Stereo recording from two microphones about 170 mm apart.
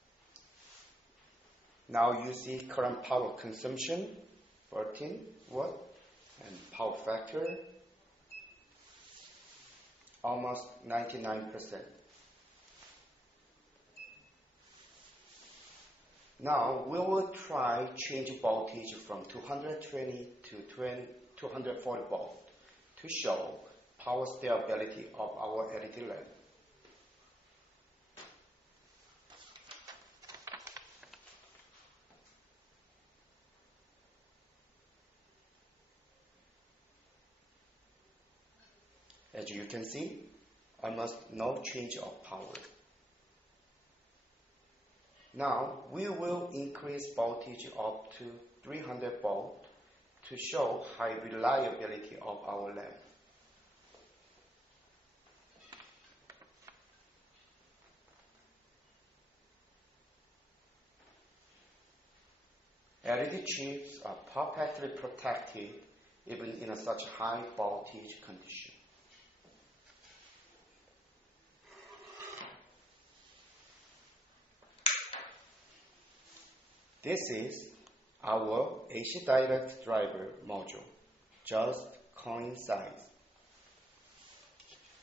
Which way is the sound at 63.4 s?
5° right (ahead or behind).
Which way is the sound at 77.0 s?
15° right (ahead or behind).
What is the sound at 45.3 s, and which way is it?
A man's voice, centre (ahead or behind).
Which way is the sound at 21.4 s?
Centre (ahead or behind).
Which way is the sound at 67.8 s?
15° right (ahead or behind).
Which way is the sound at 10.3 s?
5° right (ahead or behind).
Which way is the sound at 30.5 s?
20° right (ahead or behind).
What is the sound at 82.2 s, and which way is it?
Speech, centre (ahead or behind).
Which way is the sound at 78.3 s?
Centre (ahead or behind).